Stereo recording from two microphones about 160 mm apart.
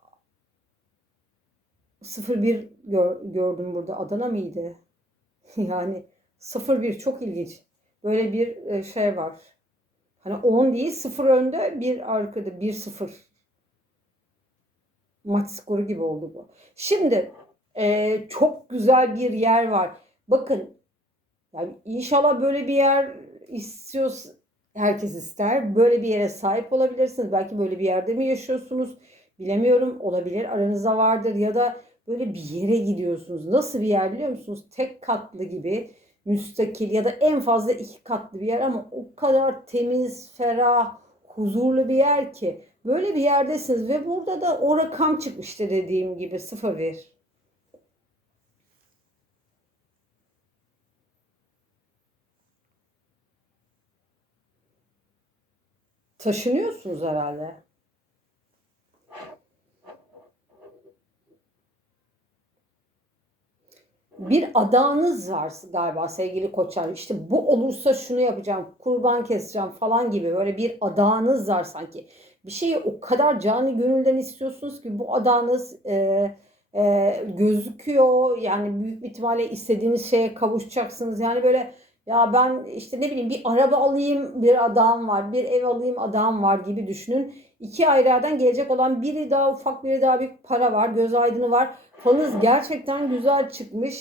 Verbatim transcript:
sıfır bir gör, gördüm burada. Adana mıydı? Yani sıfır bir çok ilginç. Böyle bir şey var. Hani on değil, sıfır önde, bir arkada, bir sıfır. Maç skoru gibi oldu bu. Şimdi e, çok güzel bir yer var. Bakın, yani inşallah böyle bir yer istiyoruz. Herkes ister. Böyle bir yere sahip olabilirsiniz. Belki böyle bir yerde mi yaşıyorsunuz? Bilemiyorum. Olabilir. Aranızda vardır. Ya da böyle bir yere gidiyorsunuz. Nasıl bir yer biliyor musunuz? Tek katlı gibi, müstakil ya da en fazla iki katlı bir yer ama o kadar temiz, ferah, huzurlu bir yer ki. Böyle bir yerdesiniz ve burada da o rakam çıkmıştı dediğim gibi sıfır bir. Taşınıyorsunuz herhalde. Bir adağınız var galiba sevgili koçlar. İşte bu olursa şunu yapacağım, kurban keseceğim falan gibi böyle bir adağınız var sanki. Bir şeyi o kadar canı gönülden istiyorsunuz ki bu adağınız e, e, gözüküyor. Yani büyük bir ihtimalle istediğiniz şeye kavuşacaksınız. Yani böyle ya ben işte ne bileyim bir araba alayım, bir adağım var, bir ev alayım, adağım var gibi düşünün. İki ayrı yerden gelecek olan biri daha ufak, biri daha büyük para var, göz aydını var. Falınız gerçekten güzel çıkmış.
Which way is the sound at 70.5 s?
40° right (ahead or behind).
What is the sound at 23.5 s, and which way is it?
A child's voice, 40° right (ahead or behind).